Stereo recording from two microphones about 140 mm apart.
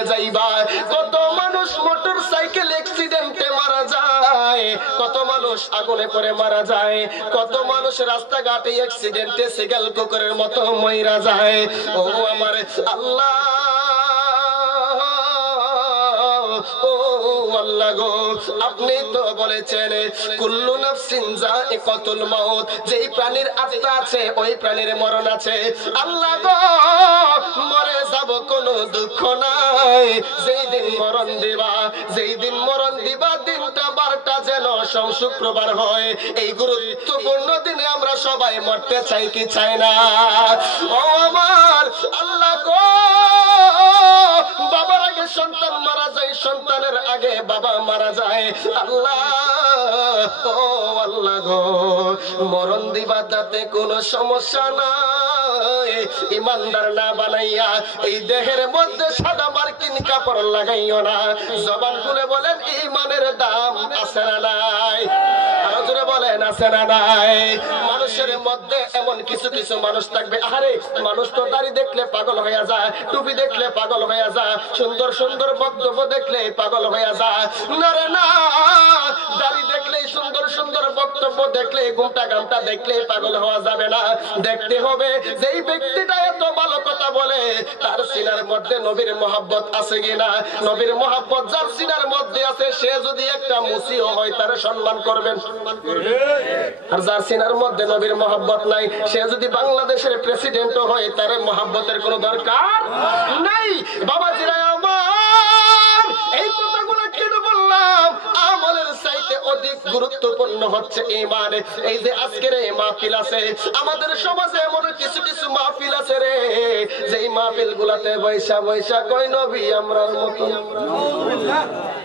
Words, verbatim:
যাইবা। কত মানুষ মোটর সাইকেল অ্যাক্সিডেন্টে মারা যায়, কত মানুষ আগুনে পড়ে মারা যায়, কত মানুষ রাস্তাঘাটে অ্যাক্সিডেন্টে সিগাল কুকুরের মতো মইরা যায়। ও আমার আল্লাহ, ও আল্লাহ গো, আপনি তো বলেছেন কুল্লু নাফসিন যায়িকাতুল মাউত, যেই প্রাণীর আত্মা আছে ওই প্রাণীর মরণ আছে। আল্লাহ গো, মরে যাব কোনো দুঃখ নাই, যেই দিন মরণ দিবা, যেই দিন মরণ দিবা দিনটা বারটা যেন সোম শুক্রবার হয়। এই গুরুত্বপূর্ণ দিনে আমরা সবাই মরতে চাই কি চাই না? ও আমার আল্লাহ গো, বাবার আগে সন্তান মারা যায়, সন্তানের আগে বাবা মারা যায়। আল্লাহ, ও আল্লাহ গো, মরণ দিবা তাতে কোনো সমস্যা নাই, ইমানদার না বানাইয়া এই দেহের মধ্যে সাদা মার্কিন কাপড় লাগাইও না। জবান খুলে বলেন ইমানের দাম আছে না নাই? আরো জোরে বলেন আছে না নাই? মানুষের মধ্যে এমন কিছু কিছু মানুষ থাকবে, আরে মানুষ তো দাড়ি দেখলে পাগল হয়ে যায়, টুপি দেখলে পাগল হয়ে যায়, সুন্দর সুন্দর বক্তব্য দেখলে পাগল হয়ে যায়। না রে না, দাড়ি দেখলে সুন্দর সুন্দর বক্তব্য দেখলে ঘুমটা ঘামটা দেখলে পাগল হওয়া যাবে না। দেখতে হবে যেই ব্যক্তিটা এত ভালো কথা বলে তার সিনার মধ্যে নবীর মহব্বত আছে কিনা। নবীর মহব্বত যার সিনার মধ্যে আছে সে যদি একটা মুসিও হয় তার সম্মান করবেন, আর যার সিনার মধ্যে নবীর মহব্বত নাই সে যদি বাংলাদেশের প্রেসিডেন্ট হয় তার মহব্বতের কোনো দরকার নাই। বাবাজিরা আমার, এই কথাগুলো কেন বললাম? আমলের চাইতে অধিক গুরুত্বপূর্ণ হচ্ছে ঈমান। এই যে আজকের এই মাহফিল আছে, আমাদের সমাজে এমন কিছু কিছু মাহফিল আছে রে, যেই মাহফিল গুলাতে বৈশা বৈশা কয় নবী আমরার মতো।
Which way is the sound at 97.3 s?
40° right (ahead or behind).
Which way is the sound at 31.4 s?
10° right (ahead or behind).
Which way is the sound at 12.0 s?
40° right (ahead or behind).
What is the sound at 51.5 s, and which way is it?
Music, 40° right (ahead or behind).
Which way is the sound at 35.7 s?
15° right (ahead or behind).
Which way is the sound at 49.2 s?
15° right (ahead or behind).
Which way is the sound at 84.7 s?
50° right (ahead or behind).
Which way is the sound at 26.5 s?
15° right (ahead or behind).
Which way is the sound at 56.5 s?
45° right (ahead or behind).